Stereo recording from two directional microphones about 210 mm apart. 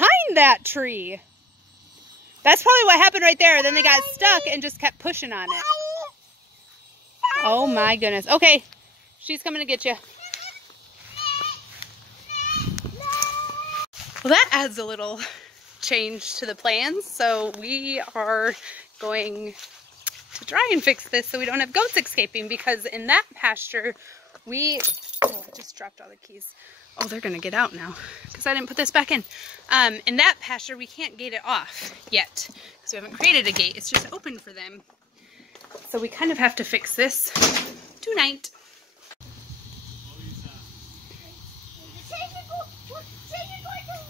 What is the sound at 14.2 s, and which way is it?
Speech, centre (ahead or behind).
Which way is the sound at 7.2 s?
5° right (ahead or behind).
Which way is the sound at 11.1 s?
25° left (ahead or behind).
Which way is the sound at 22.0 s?
5° right (ahead or behind).